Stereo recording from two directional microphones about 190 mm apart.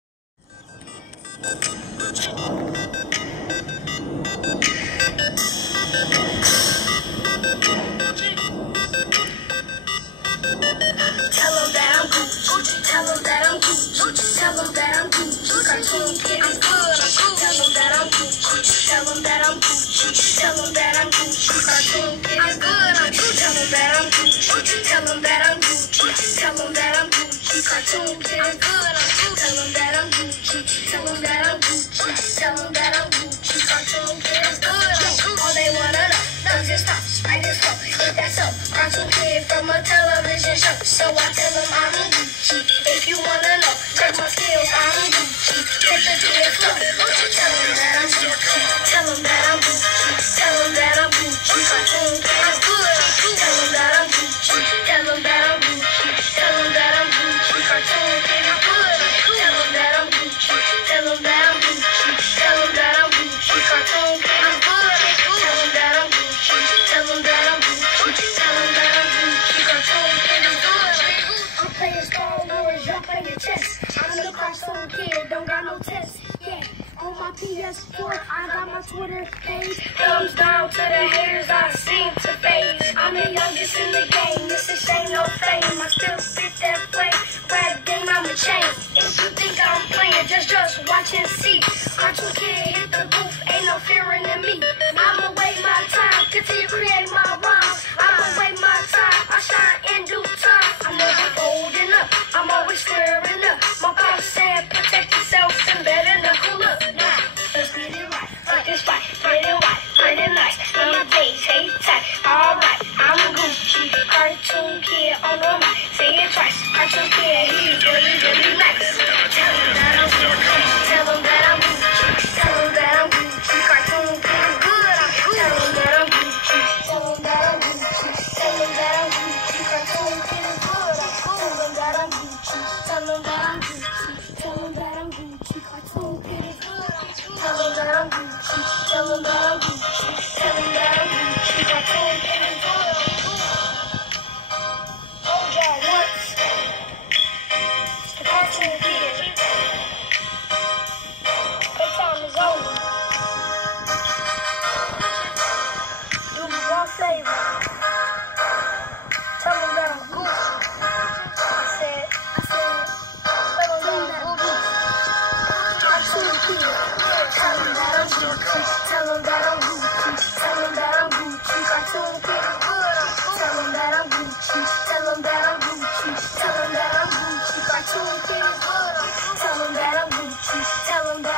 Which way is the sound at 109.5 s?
35° left (ahead or behind).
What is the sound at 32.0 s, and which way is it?
Music, 75° left (ahead or behind).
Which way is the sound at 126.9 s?
30° left (ahead or behind).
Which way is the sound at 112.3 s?
35° left (ahead or behind).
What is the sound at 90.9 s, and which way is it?
Music, 30° left (ahead or behind).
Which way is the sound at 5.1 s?
20° left (ahead or behind).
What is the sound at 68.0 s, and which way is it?
Music, 50° left (ahead or behind).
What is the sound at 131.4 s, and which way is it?
Music, 15° left (ahead or behind).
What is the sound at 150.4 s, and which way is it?
Music, 25° left (ahead or behind).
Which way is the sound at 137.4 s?
25° left (ahead or behind).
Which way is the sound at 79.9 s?
20° left (ahead or behind).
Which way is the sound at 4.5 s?
45° left (ahead or behind).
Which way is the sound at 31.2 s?
50° left (ahead or behind).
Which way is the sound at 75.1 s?
5° left (ahead or behind).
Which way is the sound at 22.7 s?
55° left (ahead or behind).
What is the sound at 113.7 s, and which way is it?
Music, 30° left (ahead or behind).